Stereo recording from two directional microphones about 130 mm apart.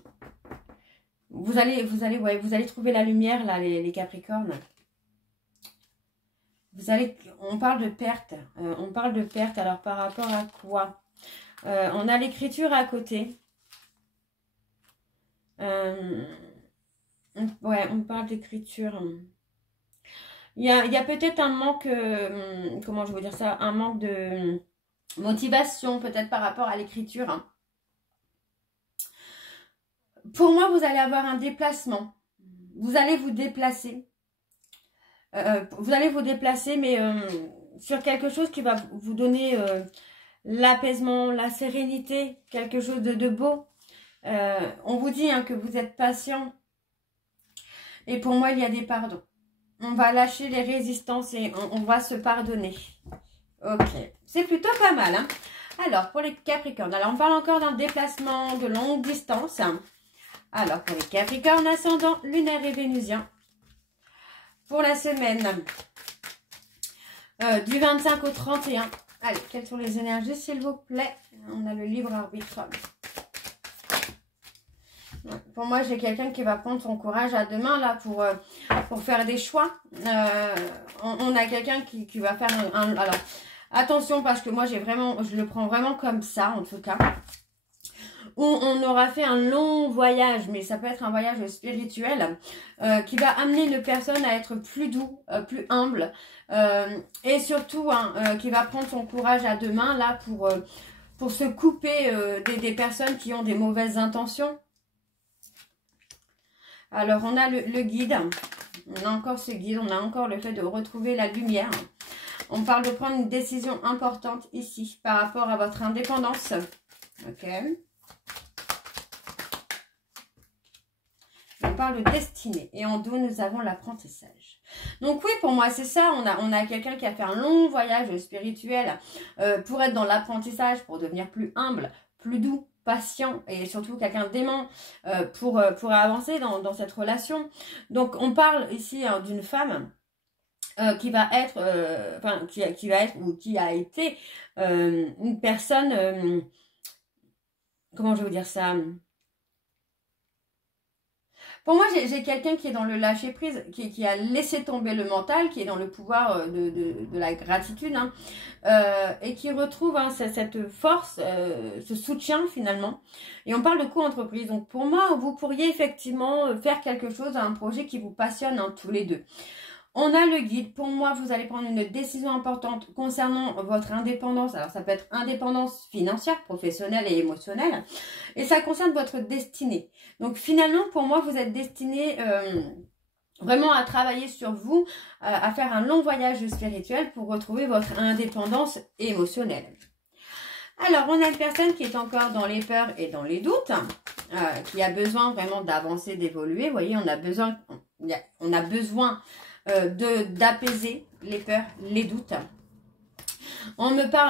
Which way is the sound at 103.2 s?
40° right (ahead or behind).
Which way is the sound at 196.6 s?
40° right (ahead or behind).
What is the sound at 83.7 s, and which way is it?
Speech, 45° right (ahead or behind).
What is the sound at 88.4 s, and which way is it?
Speech, 45° right (ahead or behind).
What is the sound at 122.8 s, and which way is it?
A woman's voice, 55° right (ahead or behind).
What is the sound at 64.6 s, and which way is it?
A woman's voice, 45° right (ahead or behind).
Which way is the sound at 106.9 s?
45° right (ahead or behind).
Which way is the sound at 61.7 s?
50° right (ahead or behind).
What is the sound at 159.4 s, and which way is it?
Speech, 45° right (ahead or behind).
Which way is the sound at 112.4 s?
45° right (ahead or behind).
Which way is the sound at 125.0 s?
45° right (ahead or behind).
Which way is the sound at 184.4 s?
35° right (ahead or behind).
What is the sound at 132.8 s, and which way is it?
A woman's voice, 45° right (ahead or behind).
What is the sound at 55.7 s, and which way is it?
A woman's voice, 45° right (ahead or behind).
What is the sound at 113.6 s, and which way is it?
A woman's voice, 50° right (ahead or behind).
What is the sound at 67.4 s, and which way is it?
A woman's voice, 50° right (ahead or behind).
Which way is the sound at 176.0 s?
40° right (ahead or behind).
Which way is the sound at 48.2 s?
40° right (ahead or behind).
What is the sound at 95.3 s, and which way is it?
Speech, 40° right (ahead or behind).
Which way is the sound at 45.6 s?
45° right (ahead or behind).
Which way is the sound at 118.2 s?
25° right (ahead or behind).